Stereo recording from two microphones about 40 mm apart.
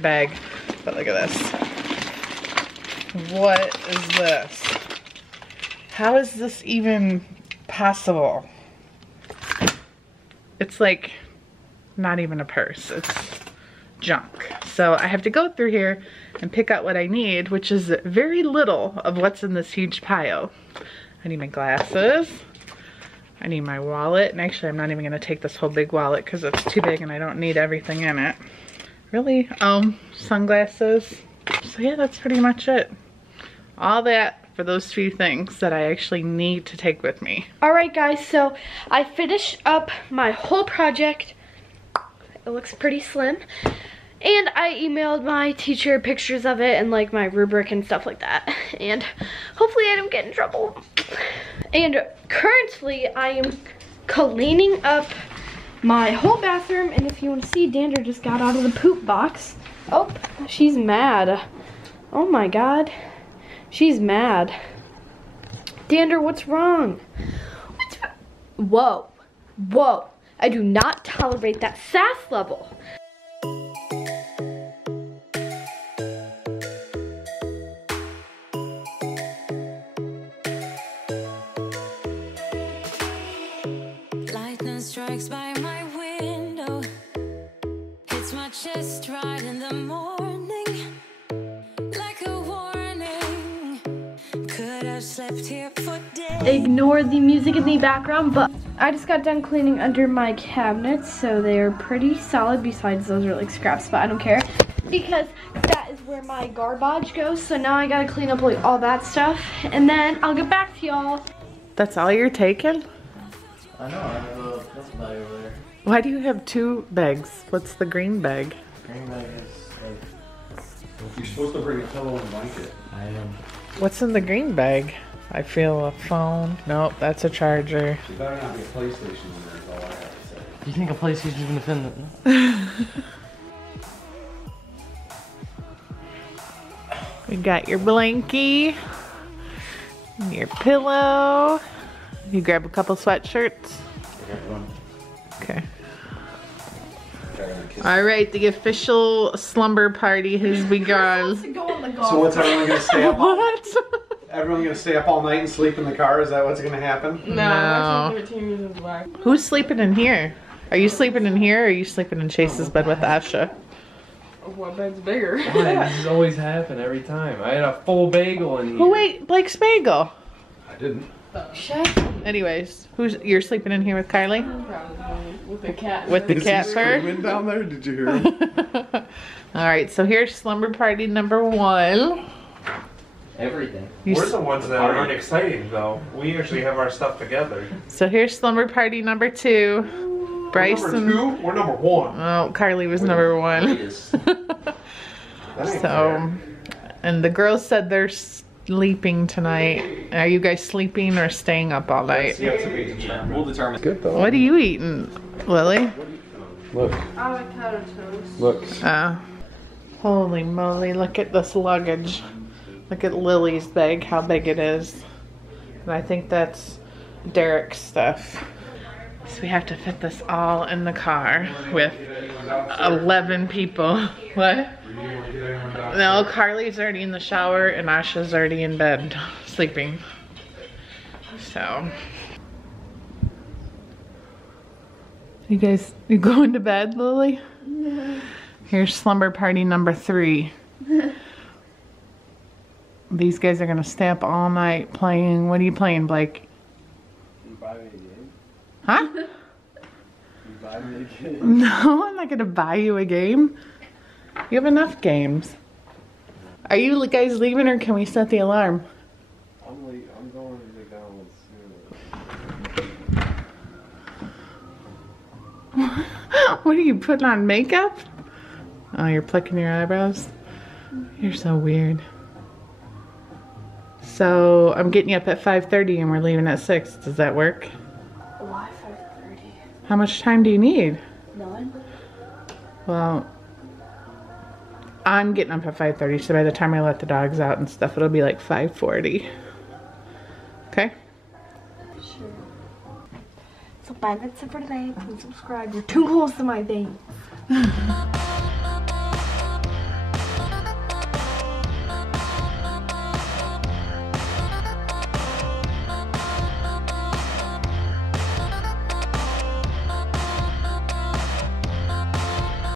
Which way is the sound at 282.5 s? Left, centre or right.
Centre.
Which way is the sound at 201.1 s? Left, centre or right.
Centre.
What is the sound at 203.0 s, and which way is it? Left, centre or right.
Speech, centre.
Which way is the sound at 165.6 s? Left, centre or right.
Centre.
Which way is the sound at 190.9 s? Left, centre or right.
Centre.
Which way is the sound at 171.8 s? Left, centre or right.
Centre.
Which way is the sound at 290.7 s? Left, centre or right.
Centre.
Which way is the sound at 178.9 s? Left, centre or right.
Centre.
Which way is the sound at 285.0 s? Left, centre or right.
Centre.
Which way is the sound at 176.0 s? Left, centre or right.
Centre.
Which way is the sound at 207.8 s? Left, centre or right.
Centre.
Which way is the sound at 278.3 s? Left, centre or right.
Centre.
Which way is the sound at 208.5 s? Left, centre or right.
Centre.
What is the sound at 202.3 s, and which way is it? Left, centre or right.
A man's voice, centre.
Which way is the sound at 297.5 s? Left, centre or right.
Centre.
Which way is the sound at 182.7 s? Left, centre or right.
Centre.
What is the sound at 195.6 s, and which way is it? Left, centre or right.
A man's voice, centre.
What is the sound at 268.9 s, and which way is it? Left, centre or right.
Speech, centre.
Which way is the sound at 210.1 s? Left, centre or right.
Centre.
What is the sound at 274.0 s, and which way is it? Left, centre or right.
Speech, centre.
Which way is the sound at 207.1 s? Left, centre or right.
Centre.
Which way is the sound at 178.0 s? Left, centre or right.
Centre.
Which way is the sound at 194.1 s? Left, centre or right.
Centre.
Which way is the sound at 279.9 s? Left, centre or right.
Centre.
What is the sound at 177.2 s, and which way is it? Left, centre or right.
A man's voice, centre.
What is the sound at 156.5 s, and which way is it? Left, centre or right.
Speech, centre.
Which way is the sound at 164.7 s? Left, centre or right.
Centre.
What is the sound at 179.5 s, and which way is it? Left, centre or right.
A woman's voice, centre.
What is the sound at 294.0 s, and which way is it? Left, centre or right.
A woman's voice, centre.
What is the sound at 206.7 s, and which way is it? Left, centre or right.
A man's voice, right.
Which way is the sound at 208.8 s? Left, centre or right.
Centre.